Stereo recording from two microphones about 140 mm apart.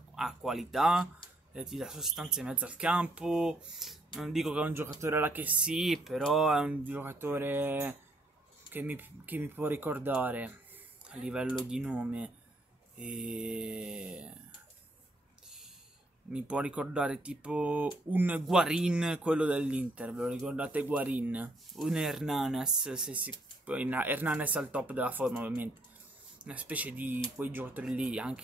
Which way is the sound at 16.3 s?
10° right (ahead or behind).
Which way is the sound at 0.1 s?
5° right (ahead or behind).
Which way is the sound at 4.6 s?
15° right (ahead or behind).